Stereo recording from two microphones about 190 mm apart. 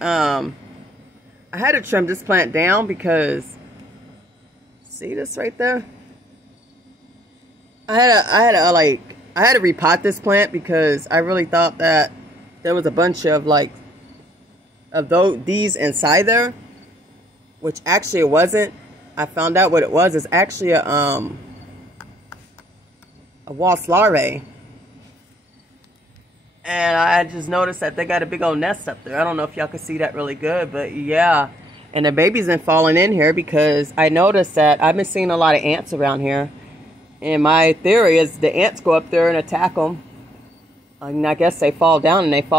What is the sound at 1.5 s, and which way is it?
Speech, 15° right (ahead or behind).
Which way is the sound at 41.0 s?
Centre (ahead or behind).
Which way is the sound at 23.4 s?
15° right (ahead or behind).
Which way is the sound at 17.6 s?
15° right (ahead or behind).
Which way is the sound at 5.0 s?
10° right (ahead or behind).